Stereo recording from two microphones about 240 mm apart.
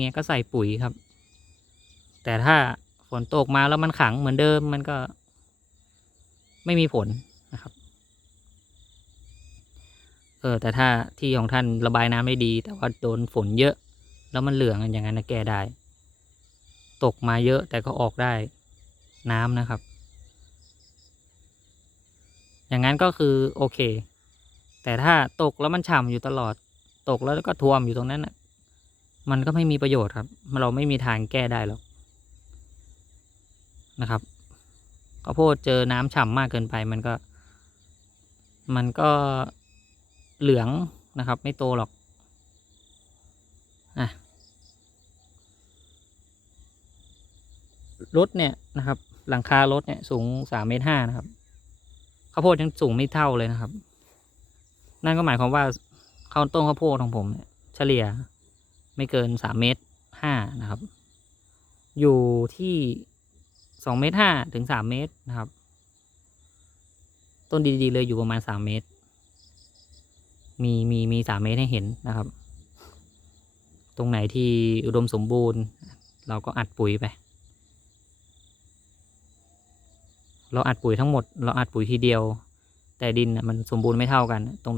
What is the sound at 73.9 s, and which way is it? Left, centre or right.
Speech, centre.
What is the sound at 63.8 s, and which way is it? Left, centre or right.
Speech, centre.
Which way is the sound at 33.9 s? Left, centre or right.
Centre.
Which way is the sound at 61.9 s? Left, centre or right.
Centre.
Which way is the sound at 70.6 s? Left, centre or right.
Centre.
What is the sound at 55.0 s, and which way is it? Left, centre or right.
Cricket, centre.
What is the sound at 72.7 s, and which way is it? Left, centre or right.
Cricket, centre.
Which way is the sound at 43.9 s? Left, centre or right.
Centre.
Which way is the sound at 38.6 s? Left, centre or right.
Centre.